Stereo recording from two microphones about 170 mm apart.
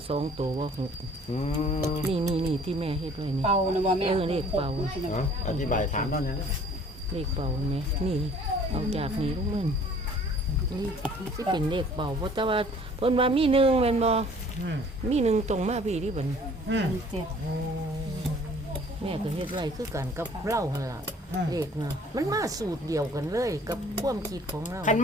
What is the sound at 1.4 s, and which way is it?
Mantra, 40° left (ahead or behind).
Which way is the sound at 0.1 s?
35° right (ahead or behind).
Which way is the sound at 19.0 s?
30° right (ahead or behind).